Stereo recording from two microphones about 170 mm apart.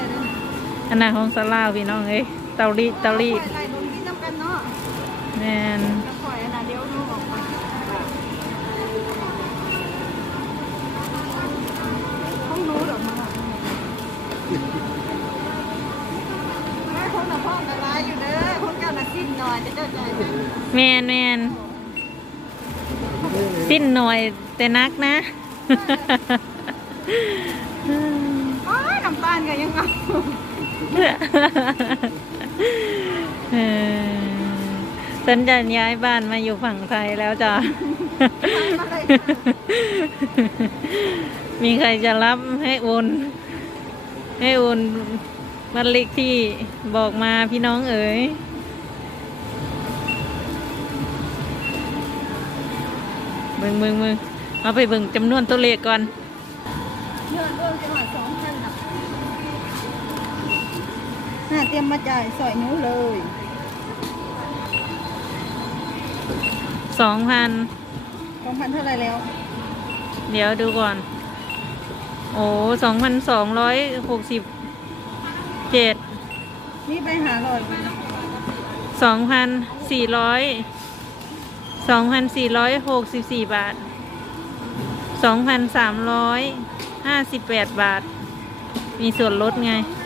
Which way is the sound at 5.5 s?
5° left (ahead or behind).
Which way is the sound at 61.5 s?
65° left (ahead or behind).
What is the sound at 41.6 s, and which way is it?
A woman's voice, centre (ahead or behind).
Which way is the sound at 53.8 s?
5° left (ahead or behind).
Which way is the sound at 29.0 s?
5° right (ahead or behind).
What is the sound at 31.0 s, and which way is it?
A woman's voice, centre (ahead or behind).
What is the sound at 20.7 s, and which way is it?
Speech, centre (ahead or behind).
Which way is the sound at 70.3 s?
Centre (ahead or behind).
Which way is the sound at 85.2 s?
Centre (ahead or behind).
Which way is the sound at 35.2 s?
Centre (ahead or behind).